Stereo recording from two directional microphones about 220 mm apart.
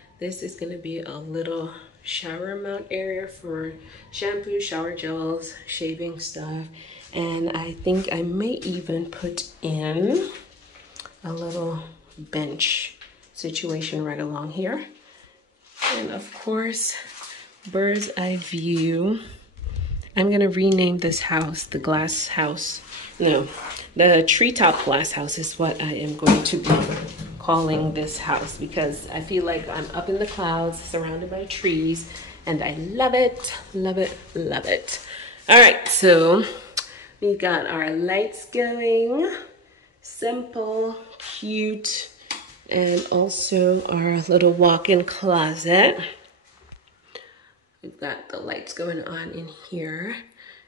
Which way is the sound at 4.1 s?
5° right (ahead or behind).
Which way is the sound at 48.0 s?
15° right (ahead or behind).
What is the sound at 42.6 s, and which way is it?
Speech, 40° right (ahead or behind).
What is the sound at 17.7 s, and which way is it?
A woman's voice, 20° right (ahead or behind).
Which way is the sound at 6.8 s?
25° right (ahead or behind).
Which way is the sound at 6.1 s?
20° right (ahead or behind).